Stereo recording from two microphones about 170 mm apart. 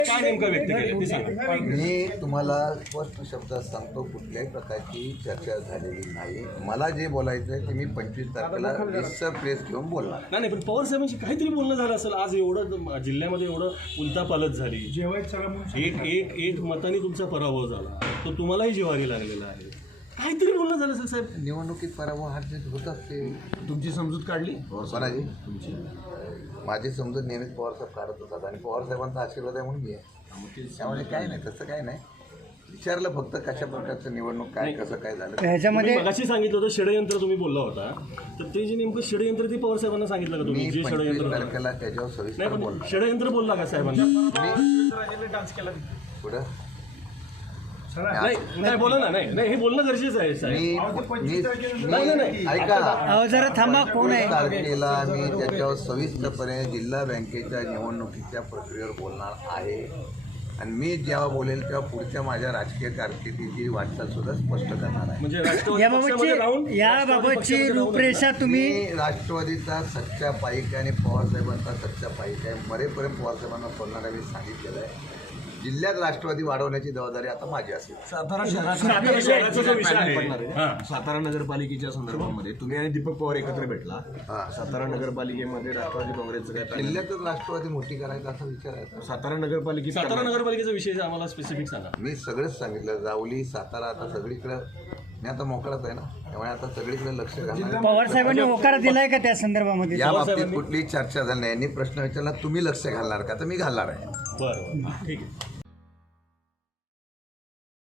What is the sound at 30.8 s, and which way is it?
A man's voice, 5° left (ahead or behind).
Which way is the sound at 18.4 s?
50° left (ahead or behind).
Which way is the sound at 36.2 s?
45° left (ahead or behind).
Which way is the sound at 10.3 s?
45° left (ahead or behind).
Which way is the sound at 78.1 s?
20° left (ahead or behind).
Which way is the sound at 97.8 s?
65° right (ahead or behind).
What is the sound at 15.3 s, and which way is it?
A man's voice, 40° left (ahead or behind).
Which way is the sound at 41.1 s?
5° left (ahead or behind).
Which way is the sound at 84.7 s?
20° left (ahead or behind).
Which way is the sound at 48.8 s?
50° left (ahead or behind).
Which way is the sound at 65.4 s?
65° right (ahead or behind).